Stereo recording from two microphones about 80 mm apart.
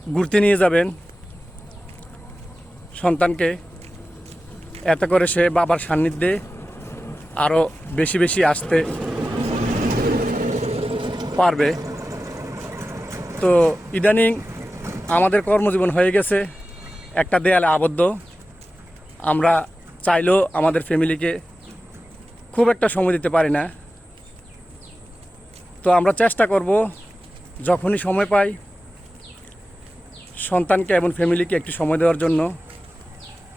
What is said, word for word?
ঘুরতে নিয়ে যাবেন সন্তানকে, এত করে সে বাবার সান্নিধ্যে আরও বেশি বেশি আসতে পারবে। তো ইদানিং আমাদের কর্মজীবন হয়ে গেছে একটা দেয়ালে আবদ্ধ। আমরা চাইলেও আমাদের ফ্যামিলিকে খুব একটা সময় দিতে পারি না। তো আমরা চেষ্টা করব যখনই সময় পাই সন্তানকে এবং ফ্যামিলিকে একটু সময় দেওয়ার জন্য।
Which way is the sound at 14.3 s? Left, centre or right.
Right.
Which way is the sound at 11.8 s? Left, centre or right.
Right.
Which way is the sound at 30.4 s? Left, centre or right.
Left.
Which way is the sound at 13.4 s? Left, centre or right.
Centre.